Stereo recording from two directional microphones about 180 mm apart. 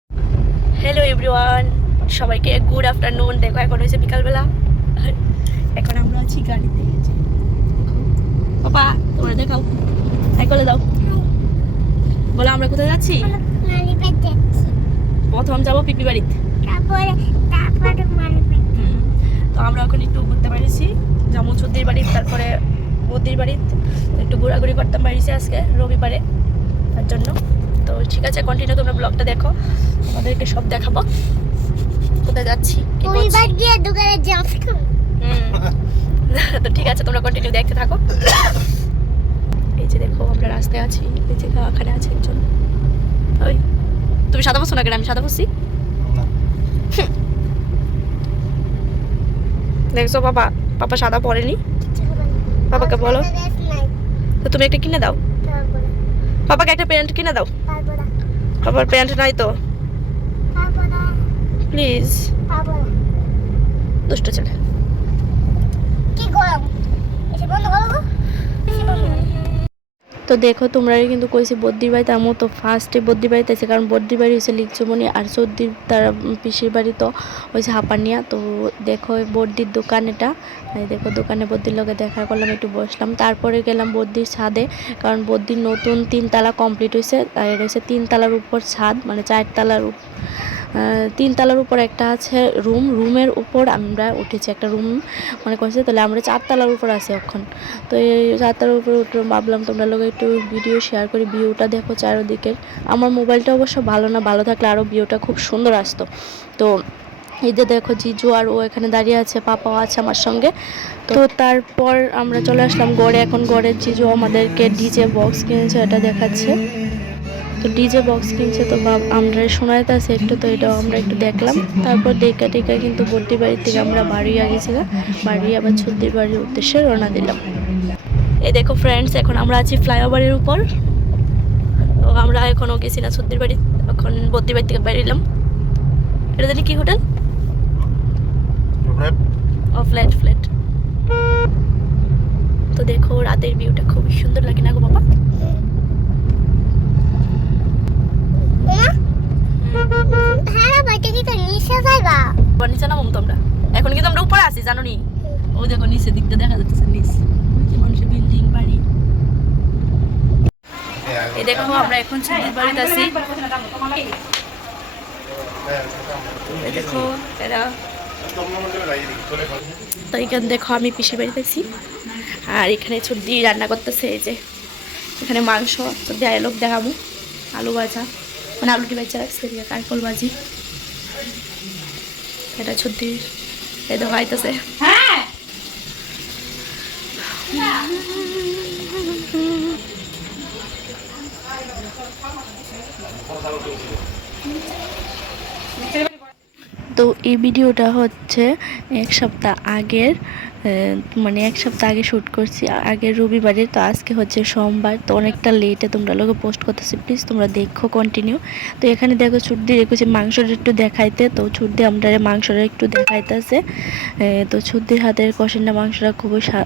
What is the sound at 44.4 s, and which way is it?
A woman's voice, 5° left (ahead or behind).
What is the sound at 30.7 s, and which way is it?
Speech, centre (ahead or behind).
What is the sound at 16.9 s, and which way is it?
Speech, 5° left (ahead or behind).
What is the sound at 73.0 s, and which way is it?
Speech, 60° right (ahead or behind).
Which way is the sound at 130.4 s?
20° right (ahead or behind).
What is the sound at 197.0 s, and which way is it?
Speech, 55° right (ahead or behind).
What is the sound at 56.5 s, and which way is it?
Speech, 15° right (ahead or behind).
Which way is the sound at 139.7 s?
15° left (ahead or behind).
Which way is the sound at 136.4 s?
10° left (ahead or behind).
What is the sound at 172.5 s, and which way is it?
A woman's voice, centre (ahead or behind).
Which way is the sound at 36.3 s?
Centre (ahead or behind).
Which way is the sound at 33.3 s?
45° right (ahead or behind).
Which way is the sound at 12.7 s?
10° right (ahead or behind).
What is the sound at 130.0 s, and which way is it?
Vehicle, 15° right (ahead or behind).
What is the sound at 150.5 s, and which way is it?
A child's voice, 60° right (ahead or behind).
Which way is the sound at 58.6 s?
10° right (ahead or behind).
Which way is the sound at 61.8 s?
10° right (ahead or behind).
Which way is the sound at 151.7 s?
25° right (ahead or behind).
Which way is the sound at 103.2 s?
45° right (ahead or behind).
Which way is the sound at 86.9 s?
40° right (ahead or behind).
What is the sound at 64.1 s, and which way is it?
Speech, 25° right (ahead or behind).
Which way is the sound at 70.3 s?
40° right (ahead or behind).